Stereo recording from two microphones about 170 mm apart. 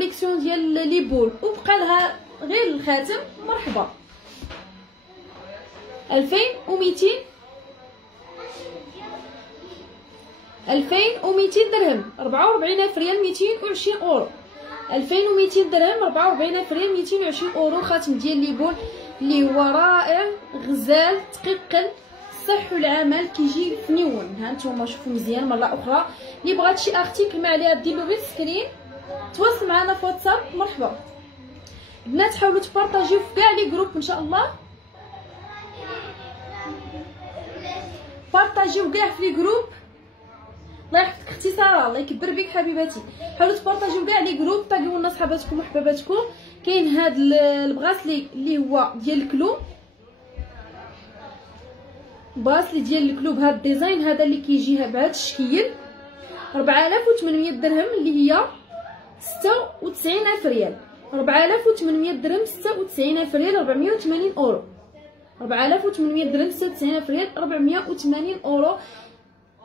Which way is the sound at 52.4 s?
20° right (ahead or behind).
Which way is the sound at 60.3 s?
20° right (ahead or behind).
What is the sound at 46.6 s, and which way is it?
A woman's voice, 20° right (ahead or behind).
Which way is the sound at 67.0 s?
20° right (ahead or behind).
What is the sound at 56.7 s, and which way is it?
A woman's voice, 20° right (ahead or behind).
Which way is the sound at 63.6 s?
20° right (ahead or behind).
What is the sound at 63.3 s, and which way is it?
A woman's voice, 30° right (ahead or behind).